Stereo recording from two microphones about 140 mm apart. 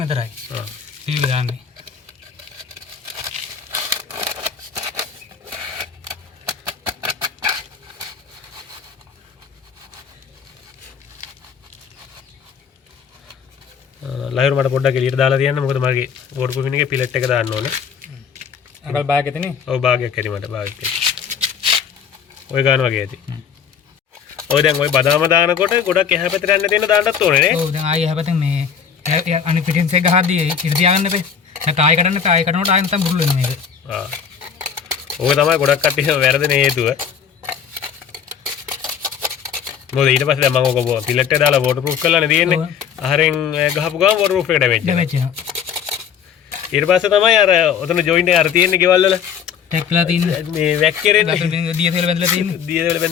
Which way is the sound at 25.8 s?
10° right (ahead or behind).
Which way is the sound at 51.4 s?
50° right (ahead or behind).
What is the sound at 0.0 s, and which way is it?
Speech, 50° right (ahead or behind).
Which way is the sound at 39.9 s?
Centre (ahead or behind).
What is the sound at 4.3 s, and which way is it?
Scissors, 40° right (ahead or behind).